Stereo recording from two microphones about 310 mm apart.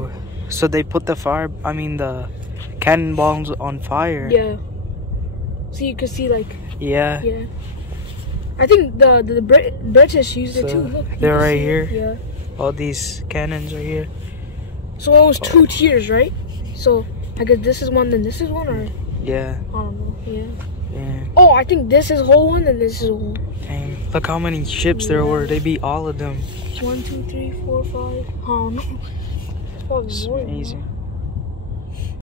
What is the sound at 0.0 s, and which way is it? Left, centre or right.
Speech, centre.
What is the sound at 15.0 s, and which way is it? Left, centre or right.
Speech, left.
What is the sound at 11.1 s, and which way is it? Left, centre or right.
Speech, centre.